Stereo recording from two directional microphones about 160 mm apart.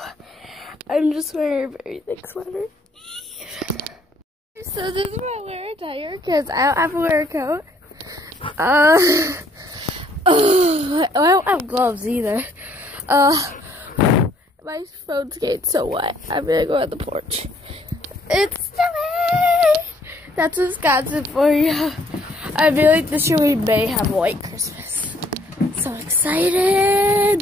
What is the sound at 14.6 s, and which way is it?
Speech, 20° right (ahead or behind).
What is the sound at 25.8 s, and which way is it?
Speech, 15° right (ahead or behind).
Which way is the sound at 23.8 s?
Centre (ahead or behind).